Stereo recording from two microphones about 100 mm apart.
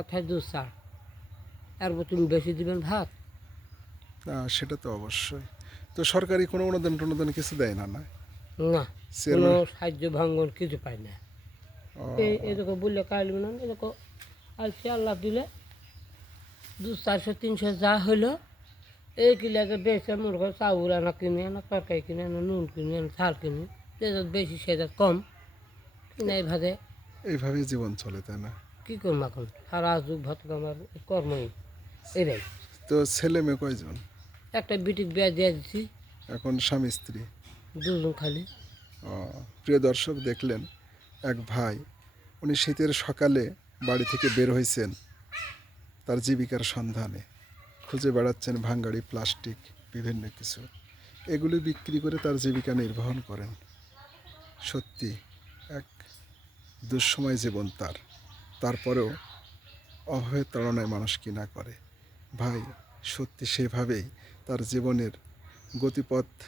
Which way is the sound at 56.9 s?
5° right (ahead or behind).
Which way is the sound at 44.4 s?
Centre (ahead or behind).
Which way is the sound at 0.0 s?
40° left (ahead or behind).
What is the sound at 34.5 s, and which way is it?
Speech, 40° left (ahead or behind).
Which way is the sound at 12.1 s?
35° left (ahead or behind).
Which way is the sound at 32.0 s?
5° left (ahead or behind).